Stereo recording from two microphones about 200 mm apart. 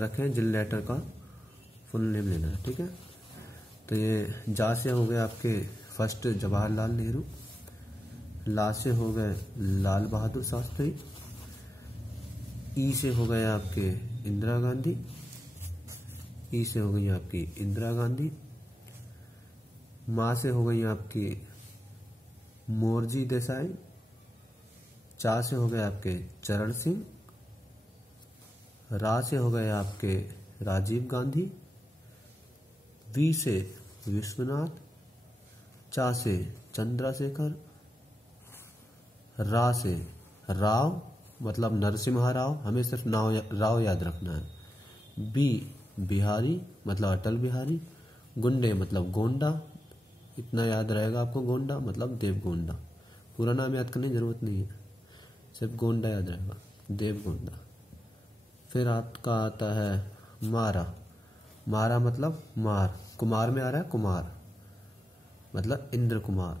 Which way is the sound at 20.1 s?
15° left (ahead or behind).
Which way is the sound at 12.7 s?
15° left (ahead or behind).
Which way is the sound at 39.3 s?
15° left (ahead or behind).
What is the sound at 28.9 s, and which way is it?
A man's voice, 15° left (ahead or behind).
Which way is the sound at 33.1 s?
15° left (ahead or behind).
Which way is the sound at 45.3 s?
20° left (ahead or behind).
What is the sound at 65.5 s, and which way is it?
Speech, 15° left (ahead or behind).